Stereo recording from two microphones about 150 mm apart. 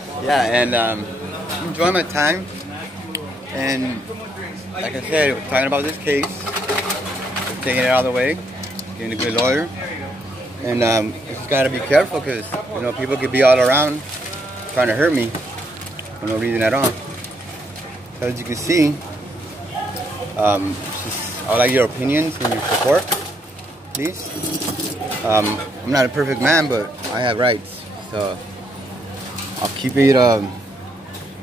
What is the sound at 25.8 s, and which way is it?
Speech, 20° right (ahead or behind).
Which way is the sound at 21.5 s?
10° right (ahead or behind).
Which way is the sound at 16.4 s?
10° right (ahead or behind).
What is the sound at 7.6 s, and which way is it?
Speech, 10° right (ahead or behind).